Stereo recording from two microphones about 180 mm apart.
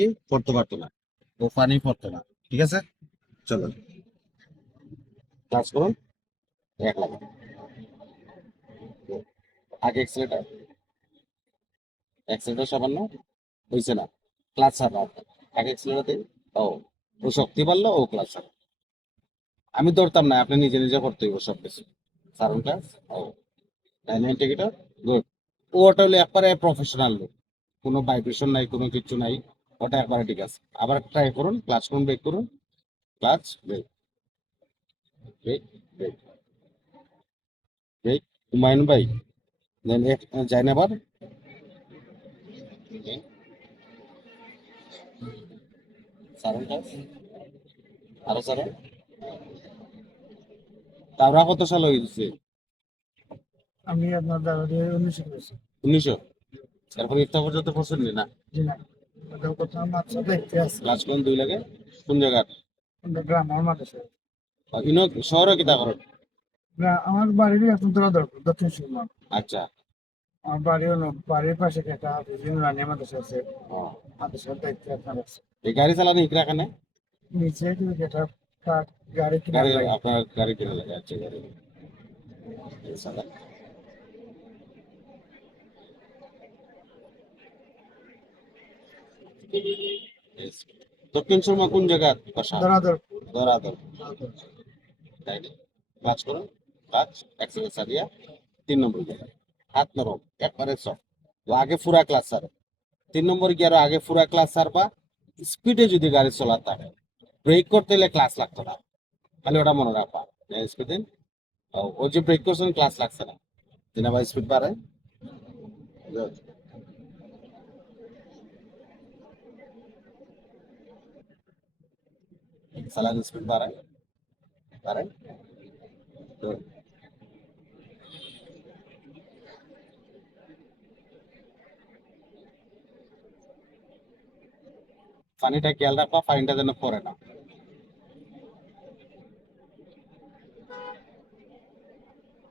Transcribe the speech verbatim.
পড়তে পারতো না, ও ফানি পড়তো না। ঠিক আছে, চলো ক্লাস করুন। এক লাখ আগে এক্সেলেটার এক্সেলেটার সামান্য হয়েছে না, ক্লাস ছাড়া আগে এক্সেলেটার ও ও শক্তি বাড়লো, ও ক্লাস ছাড়া। আমি ধরতাম না, আপনি নিজে নিজে করতে হইব সব কিছু। সারুন ক্লাস ও নাইন ইন্ডিকেটর গুড। ওটা হলো একবারে প্রফেশনাল লোক, কোনো ভাইব্রেশন নাই, কোনো কিছু নাই, ওটা একবারে ঠিক আছে। আবার ট্রাই করুন, ক্লাস করুন, ব্রেক করুন, class break break break break. Humayun ভাই দেন যাই না আবার সারুন ক্লাস আরো সারুন। তারা কত সাল হয়েছে? আমি আপনার দাদা দিয়ে উনিশশো করেছি। উনিশশো তারপর ইফতা পর্যন্ত পছন্দ না? জি না, ওটা কথা মাত্র দেখতে আছে। ক্লাস কোন দুই লাগে কোন জায়গা? গ্রাম আমার মাদ্রাসা। ইনো শহরে কিতা করো? না, আমার বাড়িরই এখন তোরা দক্ষিণ সুরমা। আচ্ছা, আমার বাড়ি হলো বাড়ির পাশে একটা হাফিজ নুরানি মাদ্রাসা আছে। মাদ্রাসার দায়িত্ব আপনার আছে। এই গাড়ি চালানো ইকরা কেন? নিচে যেটা গাড়ি কিনা লাগে, আপনার গাড়ি কিনা লাগে। আচ্ছা, গাড়ি চালা দক্ষিণ সুরমা কোন জায়গা? দরাদর। দরাদর তাই না? কাজ করুন, কাজ এক্সারসাইজ সারিয়া তিন নম্বর জায়গা হাত নরম একবারে সব। আগে পুরা ক্লাস সার তিন নম্বর গিয়ে আগে পুরা ক্লাস সারবা। স্পিডে যদি গাড়ি চলাতে থাকে, ব্রেক করতে হলে ক্লাস লাগতো না, খালি ওটা মনে রাখবা। স্পিড ও যে ব্রেক করছেন ক্লাস লাগছে না, দিন আবার স্পিড বাড়ে। সালাদ স্পিড বাড়ায় বাড়ায় পানিটা খেয়াল রাখবা, পানিটা যেন পড়ে না।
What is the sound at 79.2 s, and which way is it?
A man's voice, 30° left (ahead or behind).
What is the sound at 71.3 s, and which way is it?
A man's voice, 30° left (ahead or behind).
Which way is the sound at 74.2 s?
25° left (ahead or behind).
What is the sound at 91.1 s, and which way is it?
A man's voice, 30° left (ahead or behind).